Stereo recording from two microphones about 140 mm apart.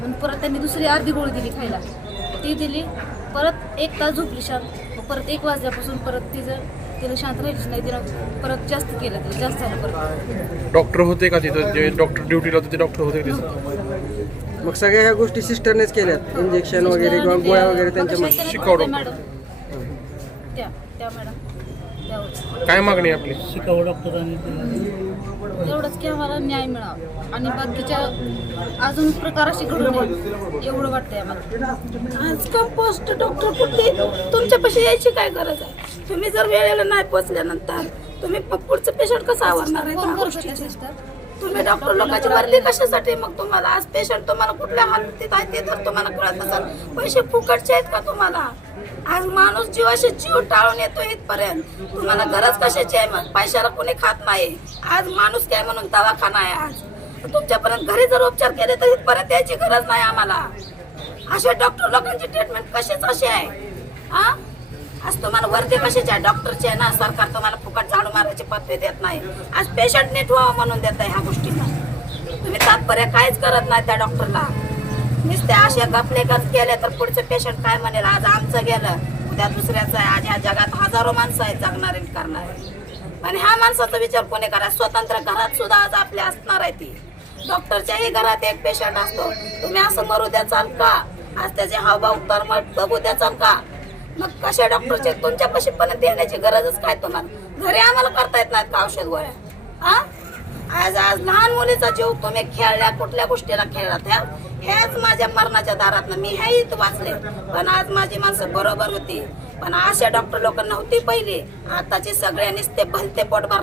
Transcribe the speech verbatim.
पण परत त्यांनी दुसरी अर्धी गोळी दिली खायला, ती दिली. परत एक तास झोपली शांत. परत एक वाजल्यापासून परत तिचं तिला शांत राहायची नाही. तिला परत जास्त केलं, तिला जास्त झालं. परत डॉक्टर होते का तिथं? जे डॉक्टर ड्युटीला होते ते डॉक्टर होते तिथं? मग सगळ्या ह्या गोष्टी सिस्टरनेच केल्यात, इंजेक्शन वगैरे किंवा गोळ्या वगैरे त्यांच्या शिकाऊ डॉक्टर त्या त्या मॅडम. काय मागणी आपली? शिकाऊ डॉक्टरांनी एवढंच की आम्हाला न्याय मिळावा आणि बाकीच्या अजून प्रकार असे घडू नये एवढं वाटतंय आम्हाला. आज कंपोस्ट डॉक्टर कुठे तुमच्यापाशी यायची काय गरज आहे? तुम्ही जर वेळेला नाही पोचल्यानंतर तुम्ही पुढचं पेशंट कसं आवरणार आहे? तुम्ही डॉक्टर लोकांची भरती कशासाठी? मग तुम्हाला आज पेशंट तुम्हाला कुठल्या हालतीत आहे ते तर तुम्हाला कळत असेल. पैसे फुकटचे आहेत का तुम्हाला? आज माणूस जीवाशी जीव टाळून येतो इथपर्यंत. तुम्हाला गरज कशाची आहे? मग पैशाला कोणी खात नाही. आज माणूस काय म्हणून दवाखाना आहे. आज तुमच्यापर्यंत घरी जर उपचार केले तर इथपर्यंत यायची गरज नाही आम्हाला. अशा डॉक्टर लोकांची ट्रीटमेंट कशीच अशी आहे? हा आज तुम्हाला वर्दी कशाची आहे? डॉक्टरची आहे ना. सरकार तुम्हाला फुकट झाडू मारायची पदवी देत नाही. आज पेशंट नीट व्हावं म्हणून देत आहे ह्या गोष्टीला. तुम्ही तात्पर्य काहीच करत नाही त्या डॉक्टरला. नुसते असे गपले गप केले तर पुढचं पेशंट काय म्हणेल? आज आमचं गेलं, उद्या दुसऱ्याचं आहे. आज ह्या जगात हजारो माणसं आहेत जगणारे करणारे, पण ह्या माणसाचा विचार कोणी करा? स्वतंत्र घरात सुद्धा आज आपल्या असणार आहे ती. डॉक्टरच्याही घरात एक पेशंट असतो. तुम्ही असं मरू द्याचाल का? आज त्याचे हावभाव तर बघू द्याचाल का? मग कशा डॉक्टरचे तुमच्यापाशी पण देण्याची गरजच काय तुम्हाला? घरी आम्हाला करता येत नाहीत का औषध गोळ्या? हा आज आज लहान मुलीचा जीव तुम्ही खेळल्या, कुठल्या गोष्टीला खेळलात? ह्या हेच माझ्या मरणाच्या दारात मी हे इथं वाचले. पण आज माझी माणसं बरोबर होती, पण अशा डॉक्टर लोकांना होती पहिली. आताचे सगळ्यांनीच ते भलते पोट भर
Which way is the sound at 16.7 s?
10° left (ahead or behind).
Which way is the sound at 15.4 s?
45° left (ahead or behind).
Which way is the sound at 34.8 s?
10° left (ahead or behind).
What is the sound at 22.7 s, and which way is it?
Speech, 5° left (ahead or behind).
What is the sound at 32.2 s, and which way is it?
Speech, 40° left (ahead or behind).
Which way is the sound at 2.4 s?
10° left (ahead or behind).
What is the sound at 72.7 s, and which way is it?
Speech, 10° left (ahead or behind).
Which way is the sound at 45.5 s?
25° left (ahead or behind).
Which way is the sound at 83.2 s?
15° left (ahead or behind).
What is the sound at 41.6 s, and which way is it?
Speech, 20° left (ahead or behind).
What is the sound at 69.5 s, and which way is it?
Speech, 10° left (ahead or behind).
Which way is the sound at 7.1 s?
10° left (ahead or behind).